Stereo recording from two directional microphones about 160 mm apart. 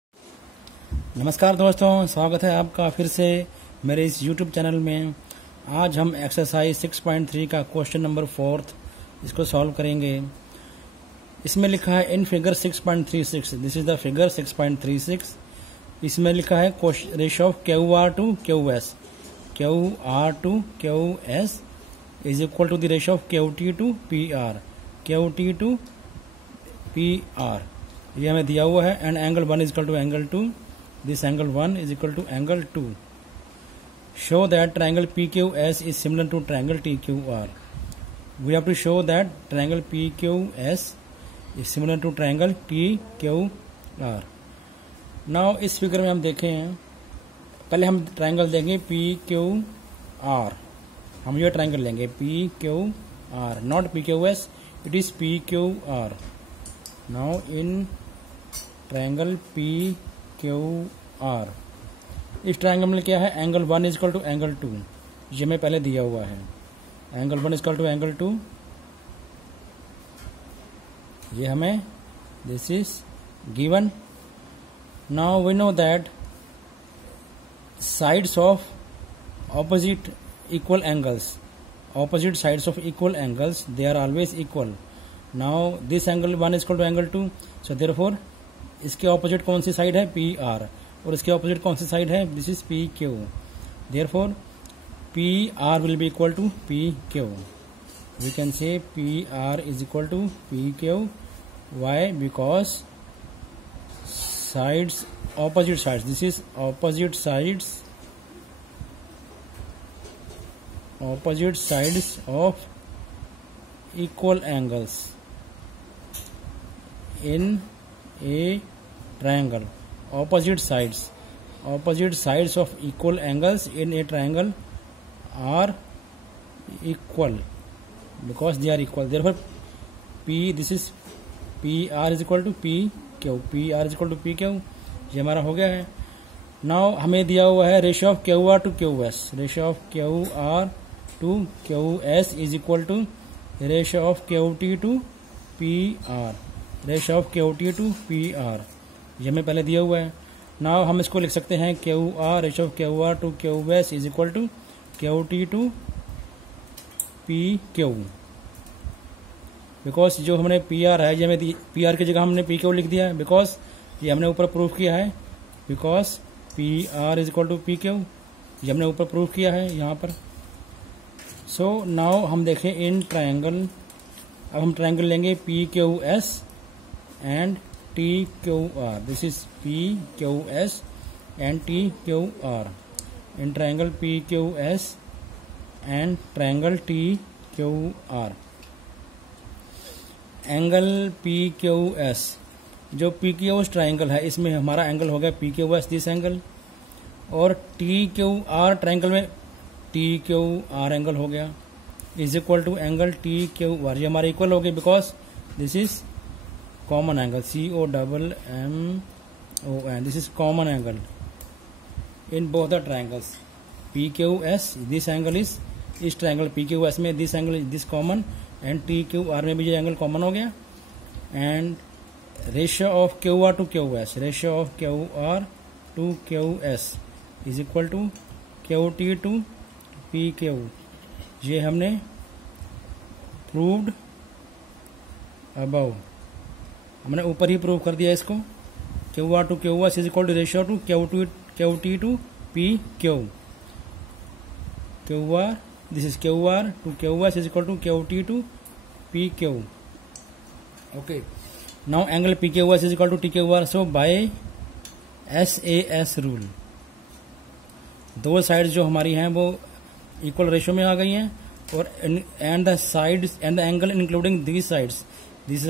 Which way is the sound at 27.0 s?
45° right (ahead or behind).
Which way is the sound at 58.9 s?
30° right (ahead or behind).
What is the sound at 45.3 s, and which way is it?
Speech, 40° right (ahead or behind).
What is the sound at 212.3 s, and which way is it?
Speech, 45° right (ahead or behind).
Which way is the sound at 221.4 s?
50° right (ahead or behind).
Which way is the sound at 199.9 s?
40° right (ahead or behind).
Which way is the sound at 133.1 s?
40° right (ahead or behind).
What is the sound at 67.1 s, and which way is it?
Speech, 35° right (ahead or behind).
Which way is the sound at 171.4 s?
35° right (ahead or behind).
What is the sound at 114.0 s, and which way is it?
Speech, 40° right (ahead or behind).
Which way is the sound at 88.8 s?
35° right (ahead or behind).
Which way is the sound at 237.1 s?
50° right (ahead or behind).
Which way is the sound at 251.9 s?
45° right (ahead or behind).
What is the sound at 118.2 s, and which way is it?
Speech, 40° right (ahead or behind).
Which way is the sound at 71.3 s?
35° right (ahead or behind).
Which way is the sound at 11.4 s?
45° right (ahead or behind).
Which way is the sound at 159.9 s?
40° right (ahead or behind).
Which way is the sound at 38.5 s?
45° right (ahead or behind).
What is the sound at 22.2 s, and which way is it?
Speech, 45° right (ahead or behind).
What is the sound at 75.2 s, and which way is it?
Speech, 35° right (ahead or behind).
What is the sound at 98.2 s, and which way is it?
Speech, 35° right (ahead or behind).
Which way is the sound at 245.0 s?
45° right (ahead or behind).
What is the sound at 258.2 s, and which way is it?
Speech, 50° right (ahead or behind).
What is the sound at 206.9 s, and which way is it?
Speech, 45° right (ahead or behind).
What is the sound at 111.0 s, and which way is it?
Speech, 35° right (ahead or behind).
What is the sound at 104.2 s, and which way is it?
Speech, 35° right (ahead or behind).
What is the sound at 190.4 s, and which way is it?
A man's voice, 45° right (ahead or behind).